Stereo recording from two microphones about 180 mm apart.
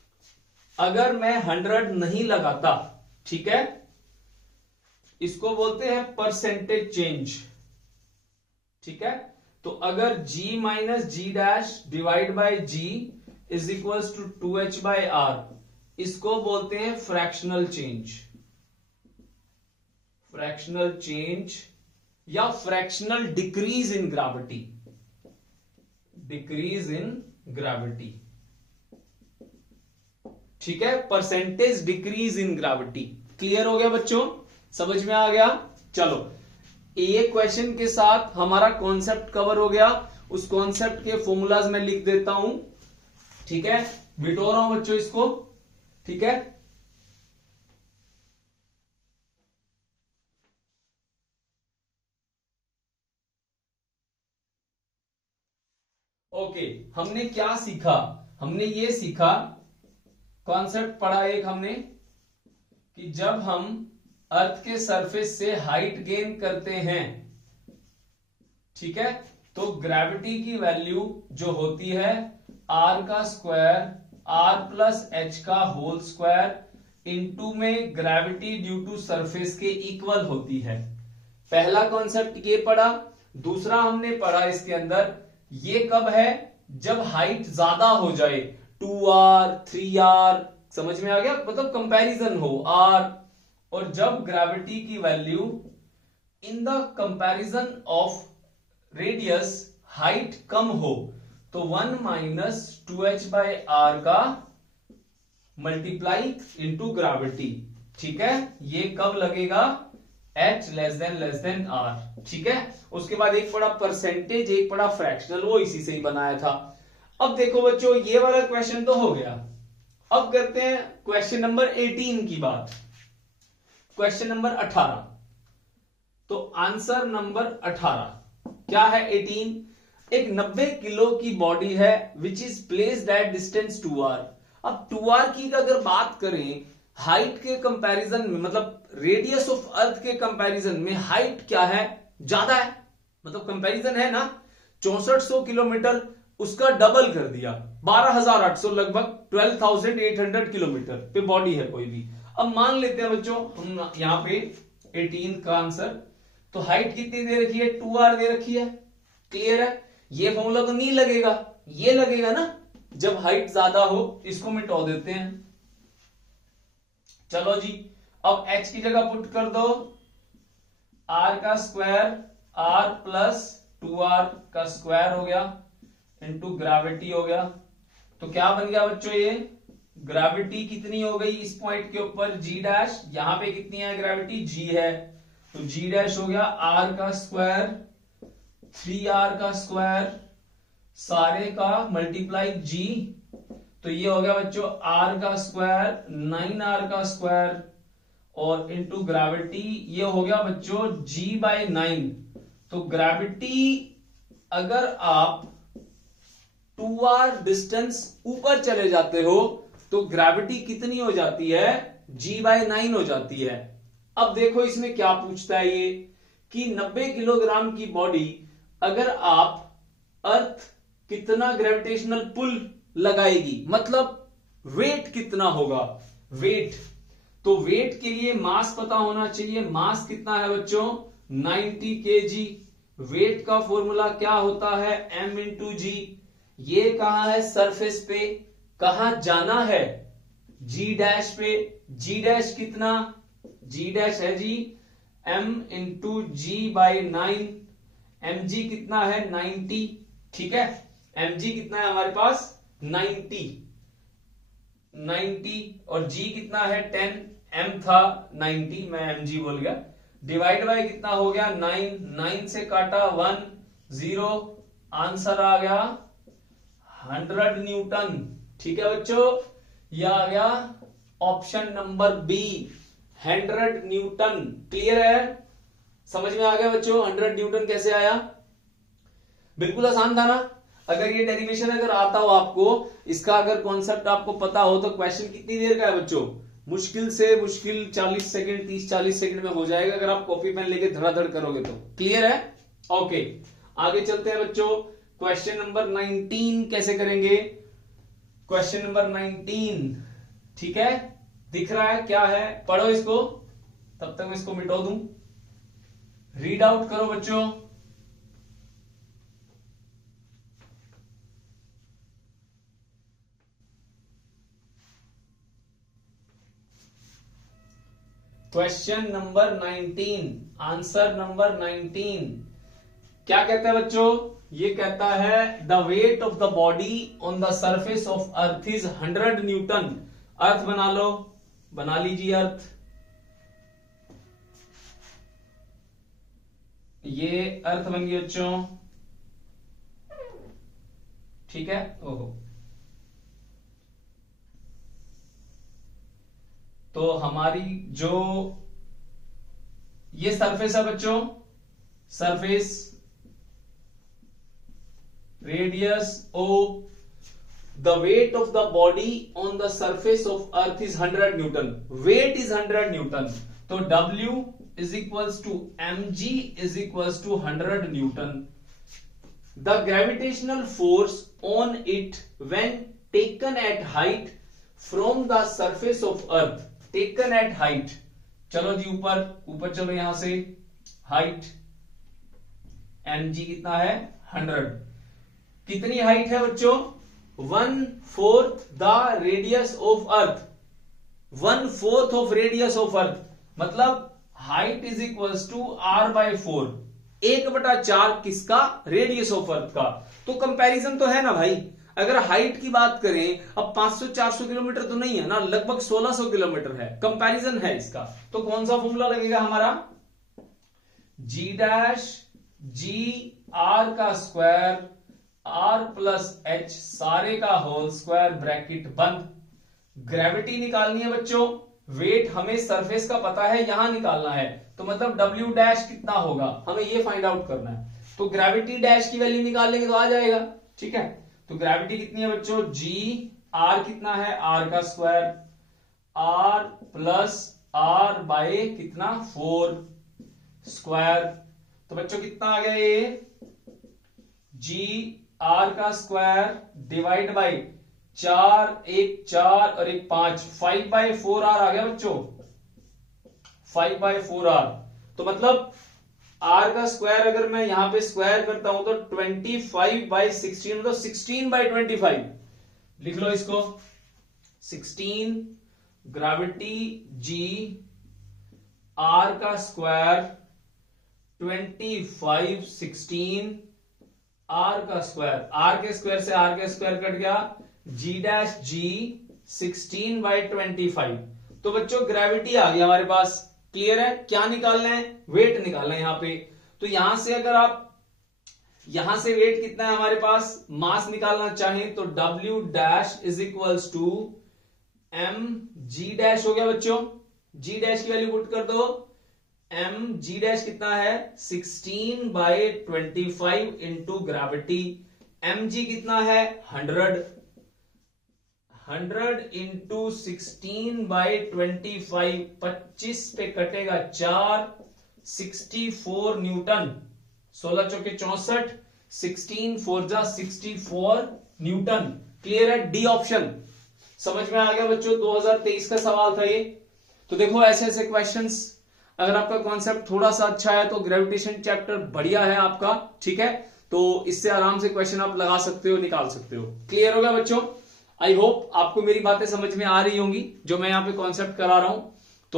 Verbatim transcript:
अगर मैं हंड्रेड नहीं लगाता, ठीक है, इसको बोलते हैं परसेंटेज चेंज, ठीक है। तो अगर g minus ji dash divide by g is equals to to H bye are, इसको बोलते हैं फ्रैक्शनल चेंज, फ्रैक्शनल चेंज या fractional decrease in gravity, decrease in gravity, ठीक है, percentage decrease in gravity. Clear हो गया बच्चों, समझ में आ गया। चलो ये क्वेश्चन के साथ हमारा कॉन्सेप्ट कवर हो गया। उस कॉन्सेप्ट के फॉर्मूलाज में लिख देता हूं, ठीक है, बिटो रहा हूं बच्चों इसको, ठीक है। ओके, हमने क्या सीखा, हमने ये सीखा, कॉन्सेप्ट पढ़ा एक हमने कि जब हम अर्थ के सरफेस से हाइट गेन करते हैं, ठीक है, तो ग्रेविटी की वैल्यू जो होती है आर का स्क्वायर आर प्लस एच का होल स्क्वायर इनटू में ग्रेविटी ड्यू टू सरफेस के इक्वल होती है। पहला कॉन्सेप्ट ये पढ़ा। दूसरा हमने पढ़ा इसके अंदर, ये कब है, जब हाइट ज्यादा हो जाए, टू आर थ्री आर, समझ में आ गया, मतलब कंपैरिजन हो आर, और जब ग्रेविटी की value in the comparison of radius height कम हो, तो one minus two H bye are का मल्टीप्लाई इंटू ग्रेविटी, ठीक है। ये कब लगेगा, H less than less than are, ठीक है। उसके बाद एक पड़ा परसेंटेज, एक पड़ा फ्रैक्शनल, वो इसी से ही बनाया था। अब देखो बच्चों, ये वाला क्वेश्चन तो हो गया। अब करते हैं क्वेश्चन नंबर एटीन की बात, क्वेश्चन नंबर अठारह। तो आंसर नंबर अठारह क्या है, एटीन, एक नब्बे किलो की बॉडी है which is placed at distance to are. अब टू आर की अगर बात करें, हाइट के कंपैरिजन में, मतलब रेडियस ऑफ अर्थ के कंपैरिजन में हाइट क्या है, ज्यादा है, मतलब कंपैरिजन है ना, चौसठ सौ किलोमीटर, उसका डबल कर दिया, बारह हजार आठ सौ, लगभग बारह हजार आठ सौ किलोमीटर पे बॉडी है कोई भी। अब मान लेते हैं बच्चों हम यहां पे अठारह का आंसर, तो हाइट कितनी दे रखी है, टू आर दे रखी है। क्लियर है, ये फॉर्मूला तो नहीं लगेगा, ये लगेगा ना, जब हाइट ज्यादा हो। इसको मिटा देते हैं, चलो जी। अब h की जगह पुट कर दो, r का square r plus two are का स्क्वायर हो गया इंटू ग्रेविटी हो गया। तो क्या बन गया बच्चों, ये ग्रेविटी कितनी हो गई इस पॉइंट के ऊपर, g डैश, यहां पे कितनी है ग्रेविटी, g है, तो g डैश हो गया r का स्क्वायर थ्री आर का स्क्वायर सारे का मल्टीप्लाई g, तो ये हो गया बच्चों r का स्क्वायर नाइन आर का स्क्वायर और इंटू ग्रेविटी, ये हो गया बच्चों g बाय नाइन। तो ग्रेविटी अगर आप टू आर डिस्टेंस ऊपर चले जाते हो तो ग्रेविटी कितनी हो जाती है, g बाय नाइन हो जाती है। अब देखो इसमें क्या पूछता है ये कि नब्बे किलोग्राम की बॉडी अगर आप अर्थ कितना ग्रेविटेशनल पुल लगाएगी, मतलब वेट कितना होगा, वेट, तो वेट के लिए मास पता होना चाहिए। मास कितना है बच्चों, नाइंटी केजी। वेट का फॉर्मूला क्या होता है, m इंटू जी। ये कहां है, सरफेस पे, कहां जाना है, g डैश पे। g डैश कितना, g डैश है जी m into ji by nine. mg कितना है, नाइंटी, ठीक है, mg कितना है हमारे पास, नाइंटी, नाइंटी, और g कितना है टेन, m था नाइंटी, मैं mg बोल गया, डिवाइड बाय कितना हो गया, नाइन, नाइन से काटा वन, जीरो, आंसर आ गया हंड्रेड न्यूटन। ठीक है बच्चों, यह आ गया option number B, hundred Newton. Clear है, समझ में आ गया बच्चों हंड्रेड न्यूटन कैसे आया। बिल्कुल आसान था ना। अगर ये डेरिवेशन अगर आता हो आपको, इसका अगर कॉन्सेप्ट आपको पता हो, तो क्वेश्चन कितनी देर का है बच्चों? मुश्किल से मुश्किल चालीस सेकंड, तीस चालीस सेकंड में हो जाएगा अगर आप कॉपी पेन लेके धड़ाधड़ करोगे तो। क्लियर है? ओके, आगे चलते हैं बच्चों। क्वेश्चन नंबर नाइनटीन कैसे करेंगे? क्वेश्चन नंबर नाइनटीन, ठीक है, दिख रहा है क्या है? पढ़ो इसको, तब तक मैं इसको मिटा दूं। रीड आउट करो बच्चों। Question number nineteen, answer number nineteen क्या कहता है बच्चों? ये कहता है the weight of the body on the surface of earth is hundred Newton. अर्थ बना लो, बना लीजिए अर्थ। ये अर्थ बन गई बच्चों, ठीक है। ओहो, तो हमारी जो ये सरफेस है बच्चों, surface radius O, the weight of the body on the surface of earth is hundred Newton. Wait is hundred Newton, तो W is equals to M G is equals two hundred Newton. The gravitational force on it when taken at height from the surface of earth, taken at height, चलो जी ऊपर ऊपर चलो यहां से, height M G कितना है? Hundred. कितनी height है बच्चों? One fourth the radius of earth, one fourth of radius of earth, मतलब height is equals to are by four, एक बटा चार किसका? रेडियस ऑफ अर्थ का। तो कंपैरिजन तो है ना भाई। अगर हाइट की बात करें, अब पांच सौ चार सौ किलोमीटर तो नहीं है ना, लगभग सोलह सौ किलोमीटर है, कंपैरिजन है इसका। तो कौन सा फॉर्मूला लगेगा हमारा? जी डैश जी आर का स्क्वायर आर प्लस एच सारे का होल स्क्वायर ब्रैकेट बंद। ग्रेविटी निकालनी है बच्चों, वेट हमें सरफेस का पता है, यहां निकालना है, तो मतलब डब्ल्यू डैश कितना होगा हमें ये फाइंड आउट करना है। तो ग्रेविटी डैश की वैल्यू निकाल लेंगे तो आ जाएगा, ठीक है। तो ग्रेविटी कितनी है बच्चों? जी आर कितना है? आर का square are plus are bye कितना? Four square. तो बच्चों कितना आ गया ये? जी आर का स्क्वायर डिवाइड बाय चार, एक चार और एक पांच, फाइव बाय फोर आर आ गया बच्चों, फाइव बाय फोर आर। तो मतलब आर का स्क्वायर अगर मैं यहां पे स्क्वायर करता हूं तो ट्वेंटी फाइव बाई सिक्सटीन, मतलब सिक्सटीन बाई ट्वेंटी फाइव। लिख लो इसको, सिक्सटीन ग्रेविटी जी आर का square twenty five sixteen R का स्क्वायर, आर के स्क्वायर से आर के स्क्वायर कट गया, जी dash ji sixteen by twenty five. तो बच्चों ग्रेविटी आ गई हमारे पास। क्लियर है? क्या निकालना है? वेट निकालना है यहां पे। तो यहां से अगर आप यहां से वेट कितना है हमारे पास, मास निकालना चाहें तो W dash is equals to M G dash हो गया बच्चों। जी डैश की वैल्यू पुट कर दो, एम जी डैश कितना है? Sixteen by twenty five into gravity. M G कितना है? Hundred, hundred into sixteen by twenty five, पच्चीस पे कटेगा चार, सिक्सटी फोर न्यूटन, सोलह चौके चौसठ, सिक्सटीन फोर जा सिक्सटी फोर न्यूटन। क्लियर है? डी ऑप्शन समझ में आ गया बच्चों। दो हज़ार तेईस का सवाल था ये। तो देखो ऐसे ऐसे क्वेश्चंस, अगर आपका कॉन्सेप्ट थोड़ा सा अच्छा है तो ग्रेविटेशन चैप्टर बढ़िया है आपका, ठीक है। तो इससे आराम से क्वेश्चन आप लगा सकते हो, निकाल सकते हो। क्लियर हो गया बच्चों? आई होप आपको मेरी बातें समझ में आ रही होंगी जो मैं यहाँ पे कॉन्सेप्ट करा रहा हूं।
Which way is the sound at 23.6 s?
20° left (ahead or behind).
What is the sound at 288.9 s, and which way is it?
Speech, 25° right (ahead or behind).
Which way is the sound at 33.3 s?
20° right (ahead or behind).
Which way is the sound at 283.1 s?
20° right (ahead or behind).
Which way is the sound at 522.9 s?
15° right (ahead or behind).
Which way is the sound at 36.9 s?
20° right (ahead or behind).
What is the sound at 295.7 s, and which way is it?
Speech, 25° right (ahead or behind).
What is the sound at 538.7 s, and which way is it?
Speech, 15° right (ahead or behind).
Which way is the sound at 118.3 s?
15° right (ahead or behind).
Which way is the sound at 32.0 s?
5° left (ahead or behind).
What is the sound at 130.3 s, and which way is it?
A man's voice, 10° left (ahead or behind).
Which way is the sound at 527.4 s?
30° right (ahead or behind).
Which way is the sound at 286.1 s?
20° right (ahead or behind).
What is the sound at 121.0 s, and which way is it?
Speech, 20° right (ahead or behind).